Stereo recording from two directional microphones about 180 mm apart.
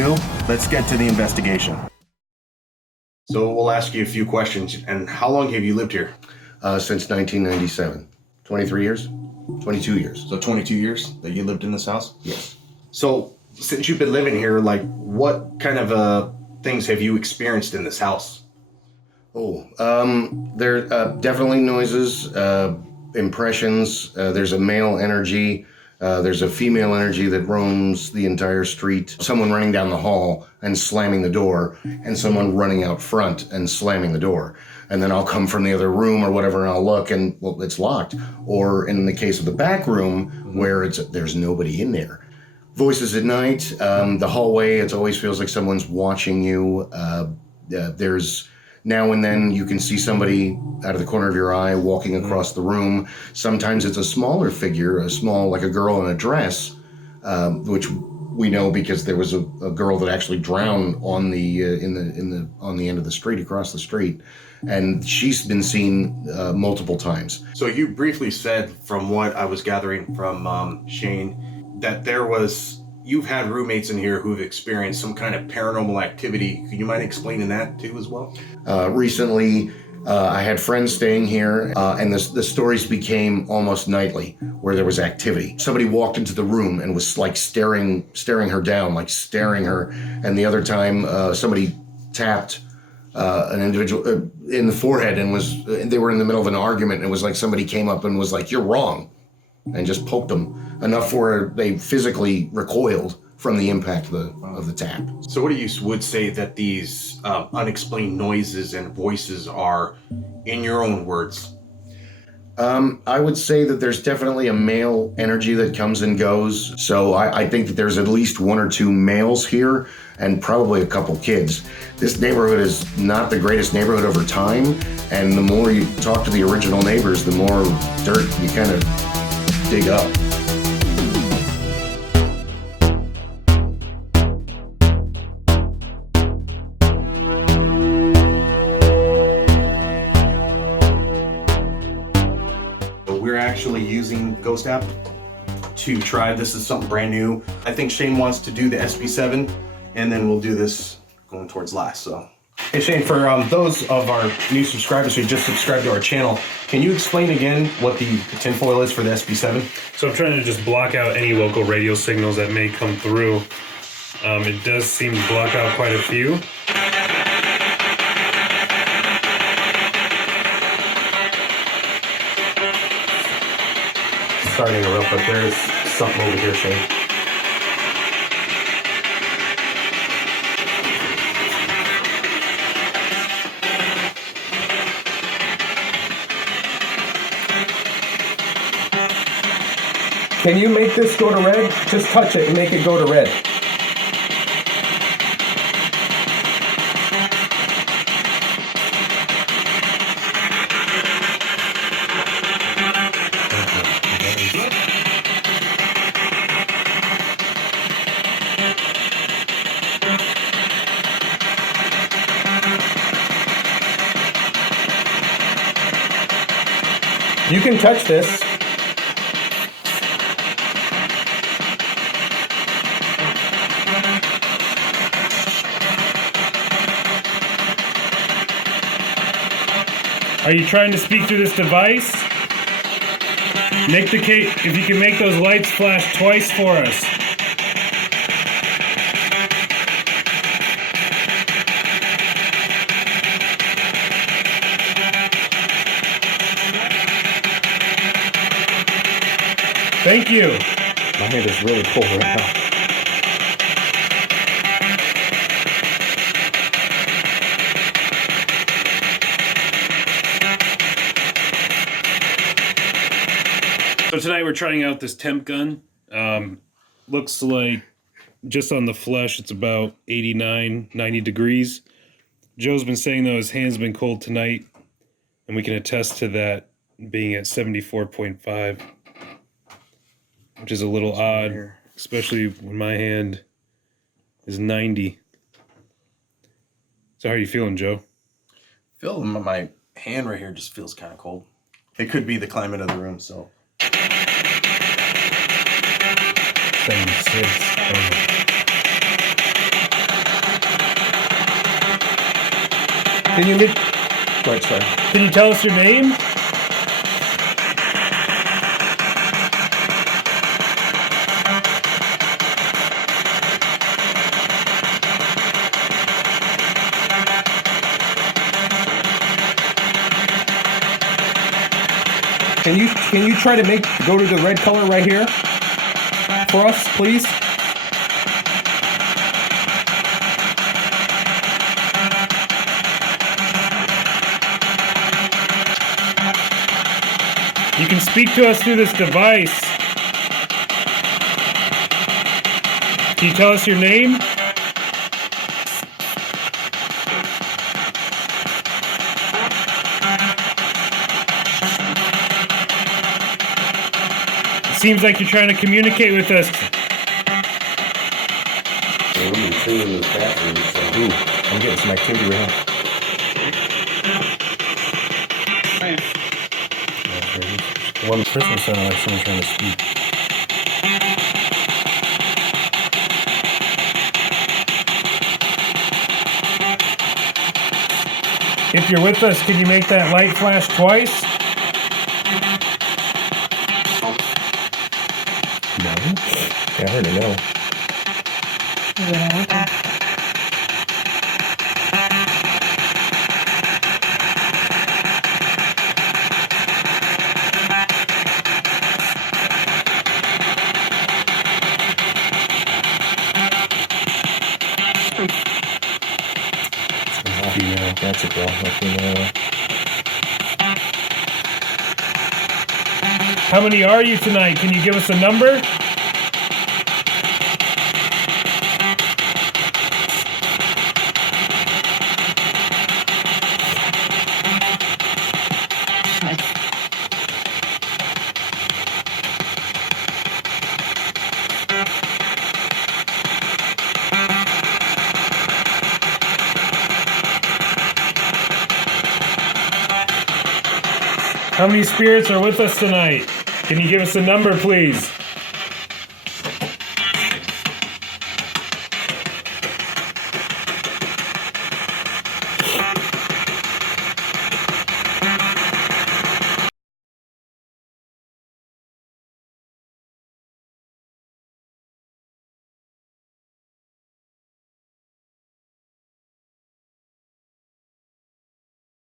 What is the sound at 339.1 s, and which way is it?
Speech, 45° right (ahead or behind).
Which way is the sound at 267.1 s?
20° right (ahead or behind).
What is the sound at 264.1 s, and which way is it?
Speech, centre (ahead or behind).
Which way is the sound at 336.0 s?
20° right (ahead or behind).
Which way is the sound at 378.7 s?
25° right (ahead or behind).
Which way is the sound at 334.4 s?
20° right (ahead or behind).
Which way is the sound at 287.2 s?
40° right (ahead or behind).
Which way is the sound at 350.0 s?
20° right (ahead or behind).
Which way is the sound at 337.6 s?
25° right (ahead or behind).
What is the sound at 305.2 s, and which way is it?
Speech, 25° right (ahead or behind).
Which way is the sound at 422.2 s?
25° right (ahead or behind).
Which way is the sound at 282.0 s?
35° right (ahead or behind).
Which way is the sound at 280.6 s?
35° right (ahead or behind).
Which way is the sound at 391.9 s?
20° right (ahead or behind).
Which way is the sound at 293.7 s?
55° right (ahead or behind).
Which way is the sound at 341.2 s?
30° right (ahead or behind).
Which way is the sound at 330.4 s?
20° right (ahead or behind).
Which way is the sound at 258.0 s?
55° right (ahead or behind).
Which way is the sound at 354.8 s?
40° right (ahead or behind).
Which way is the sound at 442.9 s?
35° right (ahead or behind).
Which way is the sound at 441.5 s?
20° right (ahead or behind).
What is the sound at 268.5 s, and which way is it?
Speech, 50° right (ahead or behind).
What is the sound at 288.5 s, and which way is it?
Speech, 5° left (ahead or behind).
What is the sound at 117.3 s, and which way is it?
Speech, centre (ahead or behind).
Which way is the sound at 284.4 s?
35° right (ahead or behind).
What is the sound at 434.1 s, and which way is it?
Music, 20° right (ahead or behind).